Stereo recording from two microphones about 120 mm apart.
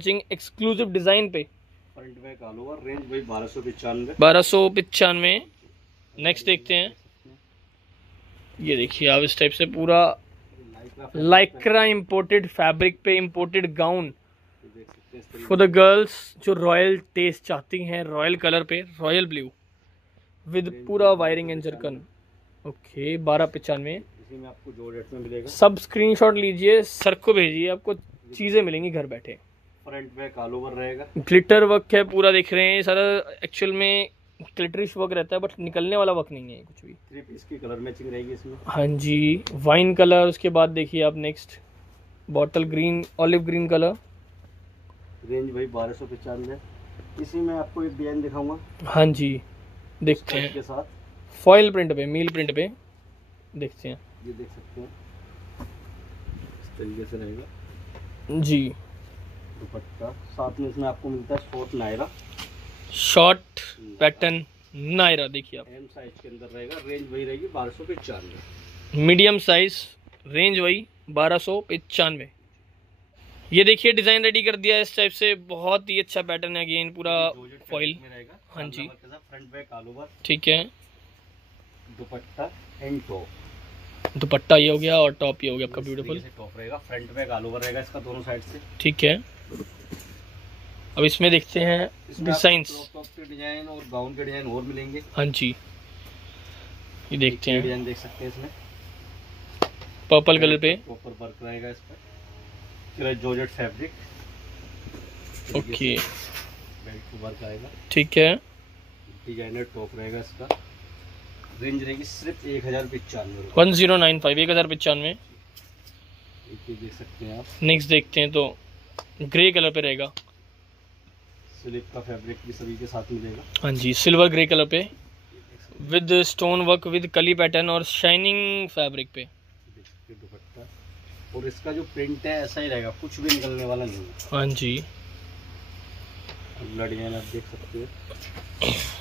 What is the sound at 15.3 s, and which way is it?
Speech, 10° left (ahead or behind).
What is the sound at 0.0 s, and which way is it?
Speech, 35° left (ahead or behind).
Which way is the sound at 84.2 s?
Centre (ahead or behind).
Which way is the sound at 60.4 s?
25° left (ahead or behind).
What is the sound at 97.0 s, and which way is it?
Speech, 5° left (ahead or behind).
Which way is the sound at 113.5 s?
5° left (ahead or behind).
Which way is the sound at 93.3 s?
15° left (ahead or behind).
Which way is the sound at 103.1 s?
30° left (ahead or behind).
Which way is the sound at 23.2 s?
15° left (ahead or behind).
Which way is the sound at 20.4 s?
10° left (ahead or behind).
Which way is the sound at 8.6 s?
25° left (ahead or behind).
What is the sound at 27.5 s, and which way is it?
Speech, 15° left (ahead or behind).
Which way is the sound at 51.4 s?
15° left (ahead or behind).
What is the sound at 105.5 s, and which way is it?
Speech, 5° left (ahead or behind).